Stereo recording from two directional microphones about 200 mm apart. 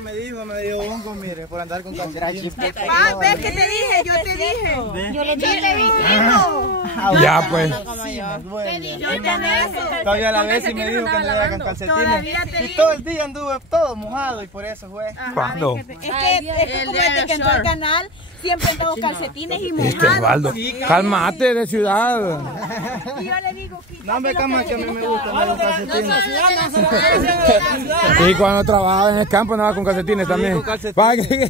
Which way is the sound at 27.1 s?
50° right (ahead or behind).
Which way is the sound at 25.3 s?
35° right (ahead or behind).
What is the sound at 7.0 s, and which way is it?
Speech, 5° left (ahead or behind).